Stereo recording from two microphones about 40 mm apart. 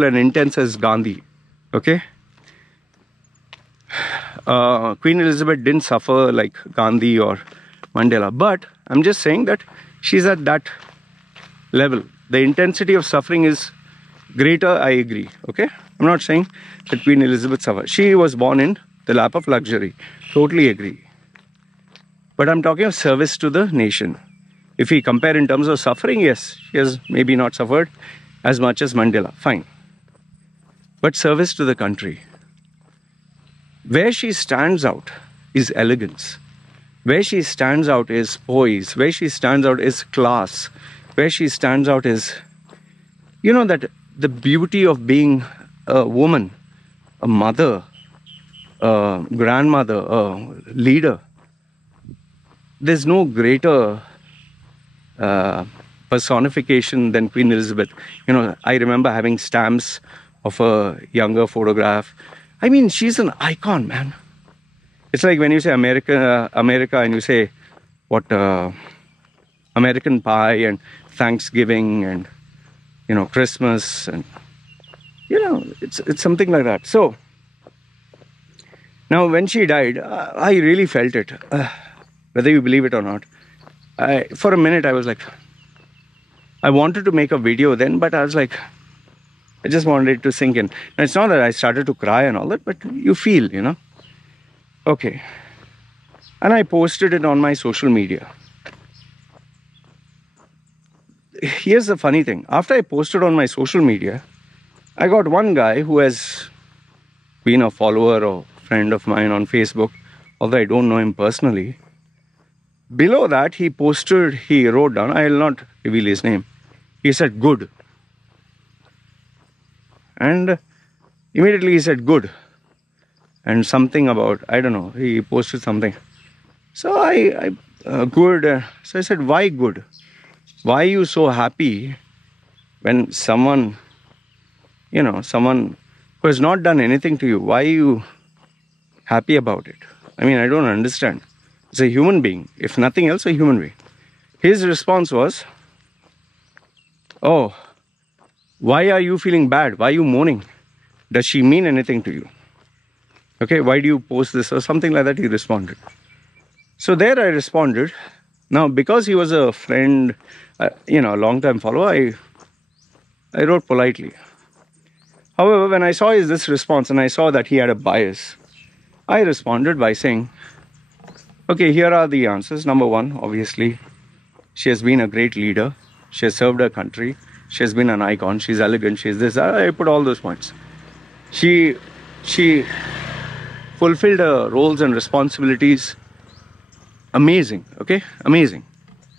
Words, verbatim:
and intense as Gandhi. Okay. Uh, Queen Elizabeth didn't suffer like Gandhi or Mandela, but I'm just saying that she's at that level. The intensity of suffering is greater, I agree. Okay, I'm not saying that Queen Elizabeth suffered. She was born in the lap of luxury. Totally agree. But I'm talking of service to the nation. If we compare in terms of suffering, yes, she has maybe not suffered as much as Mandela. Fine. But service to the country. Where she stands out is elegance. Where she stands out is poise. Where she stands out is class. Where she stands out is, you know, that the beauty of being a woman, a mother, a grandmother, a leader. There's no greater uh, personification than Queen Elizabeth. You know, I remember having stamps of a younger photograph. I mean, she's an icon, man. It's like when you say America, uh, America, and you say what uh, American Pie and Thanksgiving and you know Christmas, and you know it's it's something like that. So now, when she died, uh, I really felt it. Uh, whether you believe it or not, I, for a minute I was like, I wanted to make a video then, but I was like, I just wanted it to sink in. Now, it's not that I started to cry and all that, but you feel, you know. Okay. And I posted it on my social media. Here's the funny thing. After I posted on my social media, I got one guy who has been a follower or friend of mine on Facebook, although I don't know him personally. Below that, he posted, he wrote down, I will not reveal his name. He said, good. And immediately he said, good. And something about, I don't know, he posted something. So I, I uh, good. Uh, so I said, why good? Why are you so happy when someone, you know, someone who has not done anything to you, why are you happy about it? I mean, I don't understand. It's a human being. If nothing else, a human being. His response was, oh, why are you feeling bad? Why are you mourning? Does she mean anything to you? Okay, why do you post this? Or something like that, he responded. So there I responded. Now, because he was a friend, uh, you know, a long-time follower, I, I wrote politely. However, when I saw his this response and I saw that he had a bias, I responded by saying, okay, here are the answers. Number one, obviously, she has been a great leader. She has served her country. She has been an icon. She's elegant. She's this. I put all those points. She, she fulfilled her roles and responsibilities. Amazing. Okay? Amazing.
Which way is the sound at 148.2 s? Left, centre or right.
Centre.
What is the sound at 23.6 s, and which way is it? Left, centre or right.
Speech, centre.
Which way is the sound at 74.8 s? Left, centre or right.
Right.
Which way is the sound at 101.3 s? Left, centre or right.
Centre.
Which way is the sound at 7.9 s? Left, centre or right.
Right.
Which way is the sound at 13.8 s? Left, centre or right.
Right.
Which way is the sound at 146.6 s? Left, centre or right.
Right.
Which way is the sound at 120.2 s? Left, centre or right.
Centre.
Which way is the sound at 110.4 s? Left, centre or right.
Centre.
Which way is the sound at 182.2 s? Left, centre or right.
Centre.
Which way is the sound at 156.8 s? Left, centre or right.
Centre.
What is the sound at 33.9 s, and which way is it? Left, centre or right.
Speech, centre.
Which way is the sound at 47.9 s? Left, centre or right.
Right.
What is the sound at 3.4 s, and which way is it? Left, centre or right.
Gasp, centre.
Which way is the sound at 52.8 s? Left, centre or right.
Centre.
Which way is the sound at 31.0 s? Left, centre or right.
Centre.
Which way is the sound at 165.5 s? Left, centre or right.
Centre.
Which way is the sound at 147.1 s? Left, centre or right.
Centre.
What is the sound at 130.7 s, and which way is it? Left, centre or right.
Speech, centre.